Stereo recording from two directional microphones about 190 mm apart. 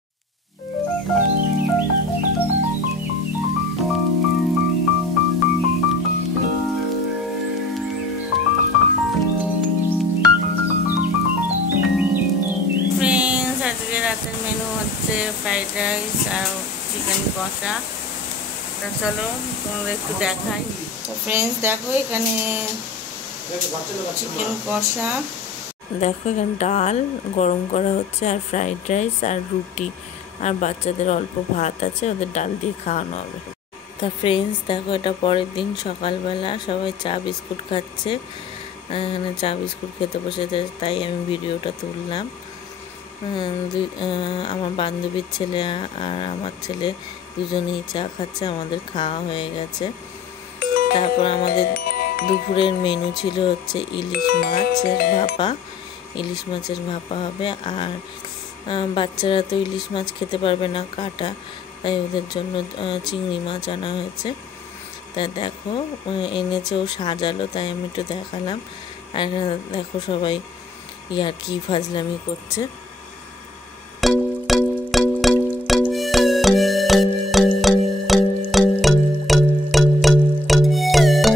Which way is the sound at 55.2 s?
25° left (ahead or behind).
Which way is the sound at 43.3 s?
25° left (ahead or behind).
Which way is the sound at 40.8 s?
25° left (ahead or behind).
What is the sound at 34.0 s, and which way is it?
Speech, 30° left (ahead or behind).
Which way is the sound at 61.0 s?
25° left (ahead or behind).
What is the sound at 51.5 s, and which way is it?
Music, 55° left (ahead or behind).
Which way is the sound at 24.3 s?
10° right (ahead or behind).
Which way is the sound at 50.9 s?
25° left (ahead or behind).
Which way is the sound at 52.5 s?
25° left (ahead or behind).